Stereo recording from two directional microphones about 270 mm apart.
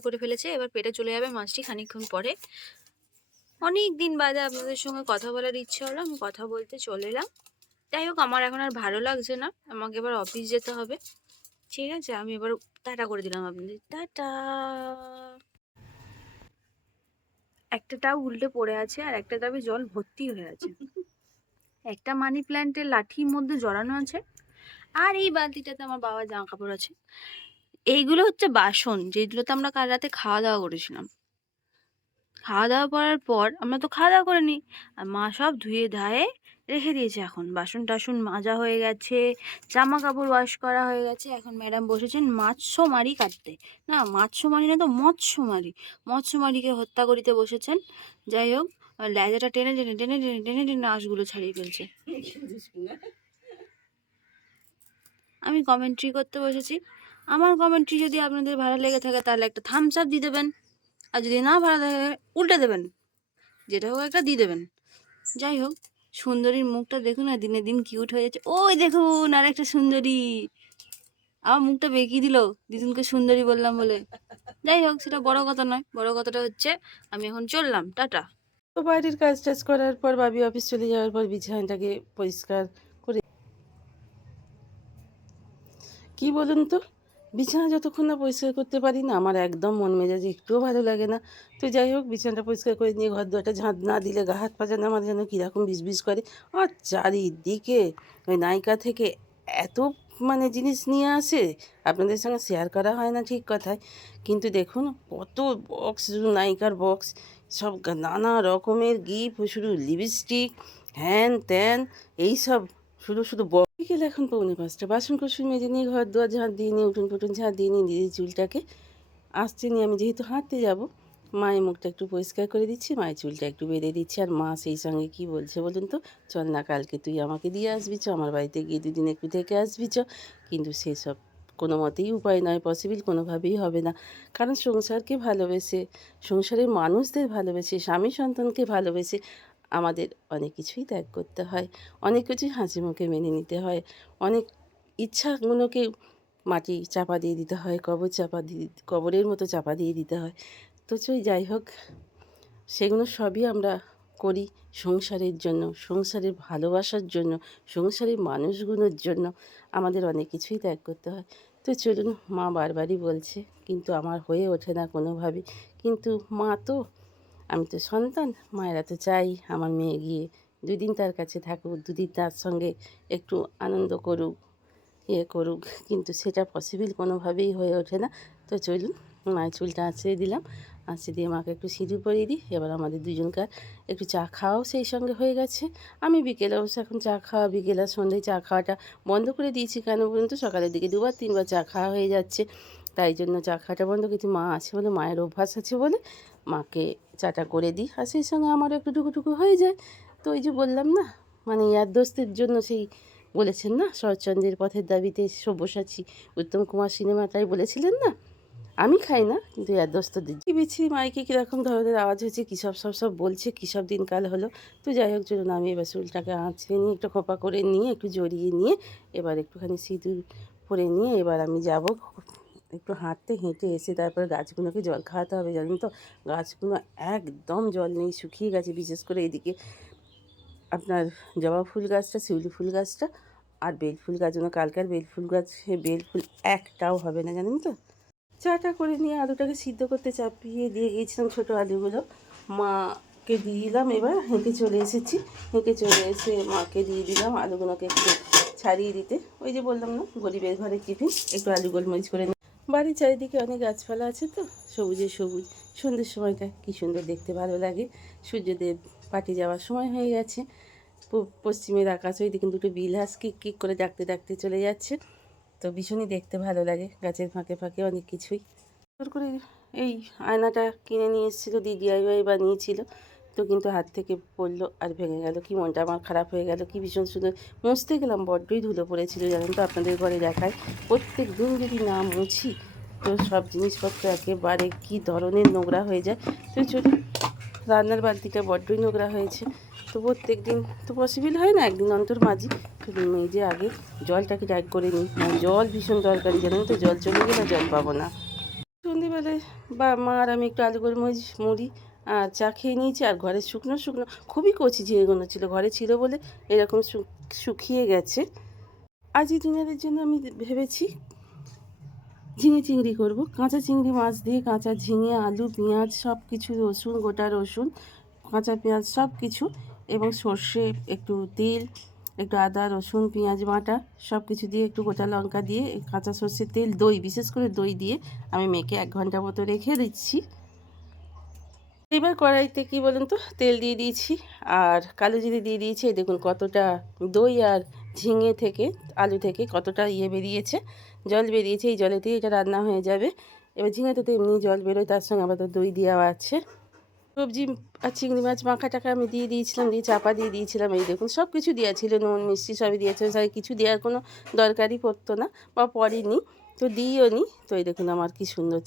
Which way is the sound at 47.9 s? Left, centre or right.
Right.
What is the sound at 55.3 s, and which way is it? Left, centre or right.
Speech, right.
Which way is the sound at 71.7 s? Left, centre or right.
Right.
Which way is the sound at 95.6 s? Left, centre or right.
Centre.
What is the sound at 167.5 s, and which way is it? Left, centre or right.
A woman's voice, centre.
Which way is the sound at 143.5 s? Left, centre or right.
Centre.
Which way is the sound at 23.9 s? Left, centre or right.
Centre.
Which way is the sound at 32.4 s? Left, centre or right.
Centre.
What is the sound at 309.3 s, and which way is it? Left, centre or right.
Speech, centre.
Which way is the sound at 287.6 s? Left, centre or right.
Centre.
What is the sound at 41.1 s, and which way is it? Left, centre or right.
Speech, right.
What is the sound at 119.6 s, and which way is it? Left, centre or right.
Speech, centre.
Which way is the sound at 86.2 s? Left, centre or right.
Centre.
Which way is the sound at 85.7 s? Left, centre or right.
Left.